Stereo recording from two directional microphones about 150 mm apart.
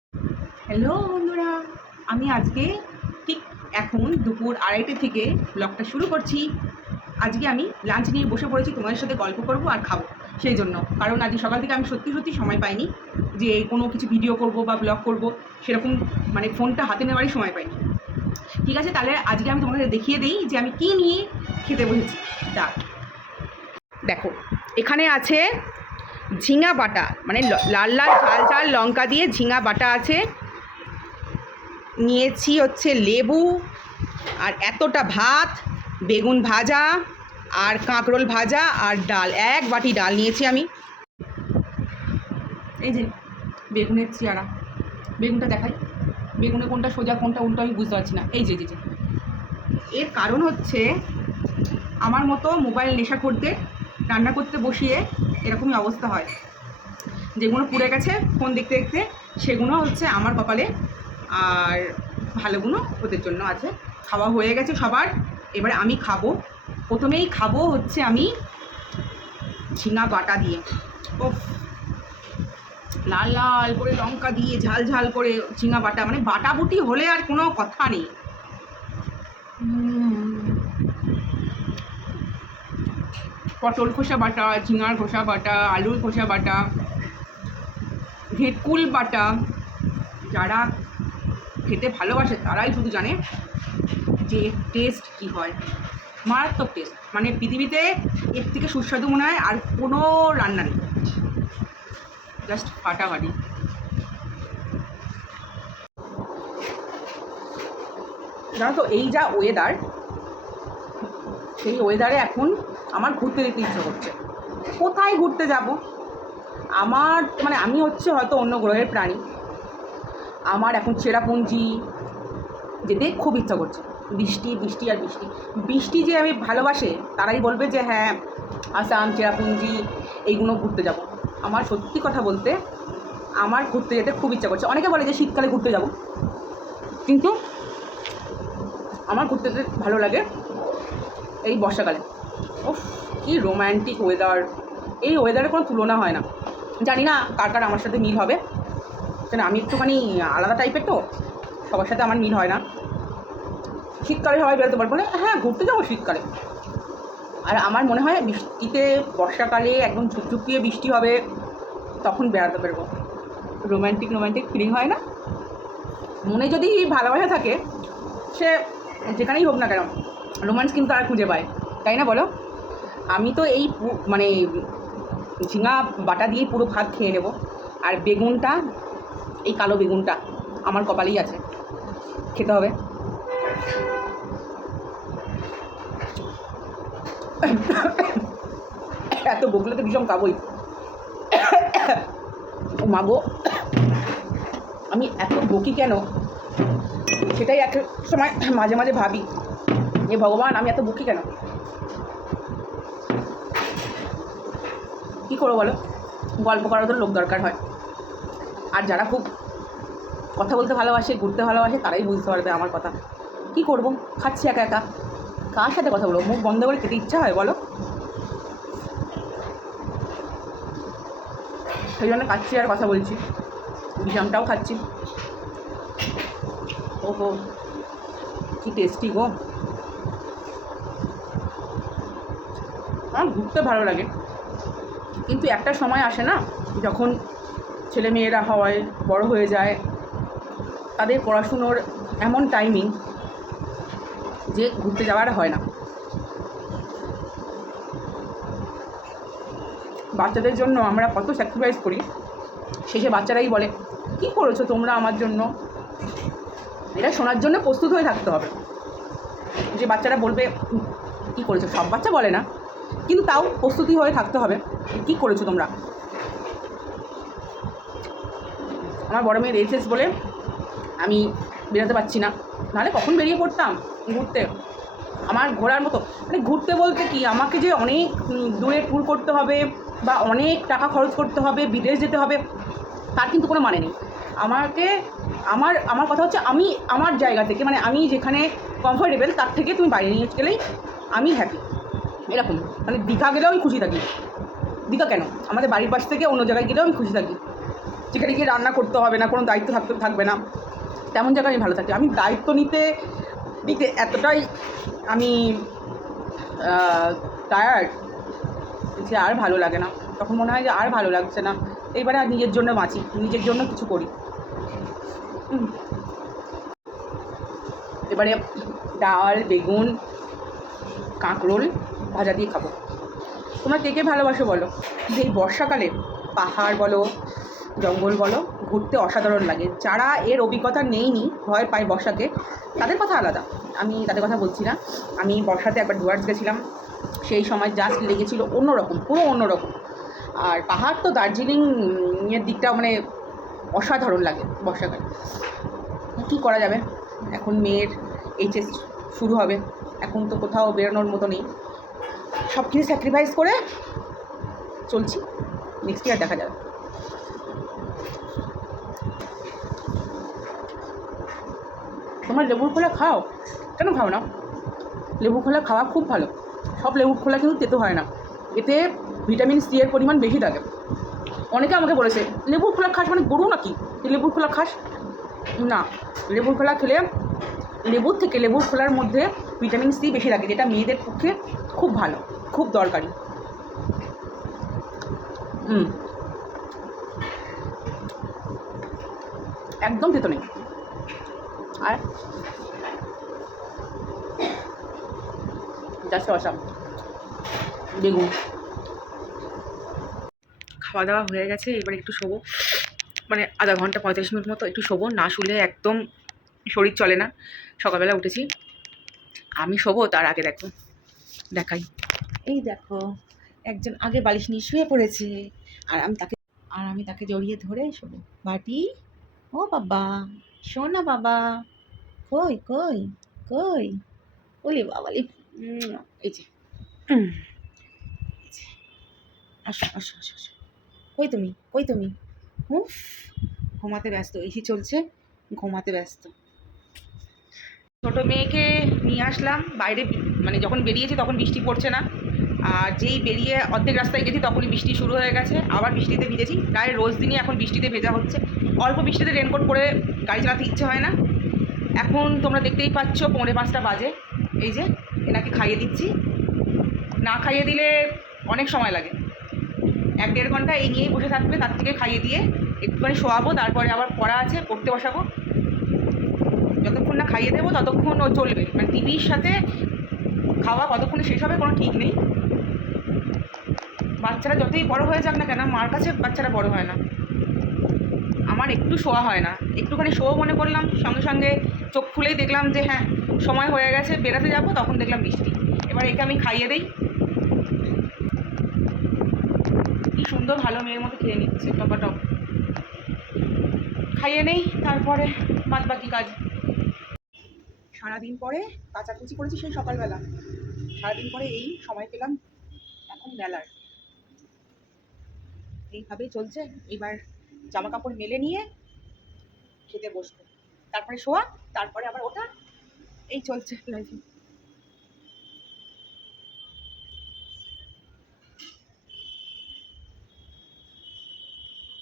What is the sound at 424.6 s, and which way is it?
Speech, 40° right (ahead or behind).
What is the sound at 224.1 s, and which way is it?
Speech, 5° right (ahead or behind).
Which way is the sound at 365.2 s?
15° right (ahead or behind).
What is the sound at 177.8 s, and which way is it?
A woman's voice, 15° right (ahead or behind).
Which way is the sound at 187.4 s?
10° right (ahead or behind).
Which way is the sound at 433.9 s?
55° right (ahead or behind).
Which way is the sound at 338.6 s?
15° right (ahead or behind).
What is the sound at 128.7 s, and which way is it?
Speech, 15° right (ahead or behind).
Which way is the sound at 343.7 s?
15° right (ahead or behind).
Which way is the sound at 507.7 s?
10° right (ahead or behind).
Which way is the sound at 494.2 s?
10° left (ahead or behind).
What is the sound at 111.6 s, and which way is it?
A woman's voice, 15° right (ahead or behind).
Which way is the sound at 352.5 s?
5° right (ahead or behind).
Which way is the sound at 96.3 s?
10° right (ahead or behind).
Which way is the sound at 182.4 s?
15° right (ahead or behind).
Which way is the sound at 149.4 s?
10° right (ahead or behind).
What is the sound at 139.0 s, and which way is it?
Speech, 10° right (ahead or behind).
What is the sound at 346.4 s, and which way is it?
A woman's voice, 15° right (ahead or behind).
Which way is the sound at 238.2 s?
5° right (ahead or behind).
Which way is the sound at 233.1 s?
10° right (ahead or behind).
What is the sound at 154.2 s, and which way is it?
Speech, 10° right (ahead or behind).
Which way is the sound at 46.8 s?
30° right (ahead or behind).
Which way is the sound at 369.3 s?
15° right (ahead or behind).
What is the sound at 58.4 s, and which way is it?
A woman's voice, 5° left (ahead or behind).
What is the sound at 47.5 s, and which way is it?
Speech, 35° right (ahead or behind).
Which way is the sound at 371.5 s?
15° right (ahead or behind).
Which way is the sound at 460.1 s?
5° left (ahead or behind).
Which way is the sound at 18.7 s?
10° right (ahead or behind).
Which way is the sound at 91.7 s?
10° right (ahead or behind).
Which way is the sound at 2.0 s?
10° right (ahead or behind).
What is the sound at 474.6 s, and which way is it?
A woman's voice, 5° left (ahead or behind).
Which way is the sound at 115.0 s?
10° right (ahead or behind).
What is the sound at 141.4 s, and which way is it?
Speech, 10° right (ahead or behind).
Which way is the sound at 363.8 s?
10° right (ahead or behind).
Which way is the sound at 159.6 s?
25° left (ahead or behind).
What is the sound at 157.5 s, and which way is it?
Speech, 10° right (ahead or behind).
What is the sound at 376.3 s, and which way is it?
A woman's voice, 10° right (ahead or behind).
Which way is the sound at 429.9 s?
40° right (ahead or behind).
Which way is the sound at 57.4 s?
10° right (ahead or behind).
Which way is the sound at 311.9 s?
25° left (ahead or behind).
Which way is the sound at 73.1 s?
15° right (ahead or behind).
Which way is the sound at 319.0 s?
10° right (ahead or behind).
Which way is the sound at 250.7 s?
Centre (ahead or behind).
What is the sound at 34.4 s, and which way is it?
Speech, centre (ahead or behind).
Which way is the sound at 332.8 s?
15° right (ahead or behind).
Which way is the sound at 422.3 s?
45° right (ahead or behind).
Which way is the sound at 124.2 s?
15° right (ahead or behind).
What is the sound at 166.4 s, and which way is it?
A woman's voice, 10° right (ahead or behind).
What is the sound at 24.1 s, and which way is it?
Speech, 5° left (ahead or behind).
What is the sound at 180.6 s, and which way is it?
A woman's voice, 10° right (ahead or behind).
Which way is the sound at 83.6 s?
5° right (ahead or behind).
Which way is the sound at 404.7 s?
15° right (ahead or behind).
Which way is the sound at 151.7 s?
5° right (ahead or behind).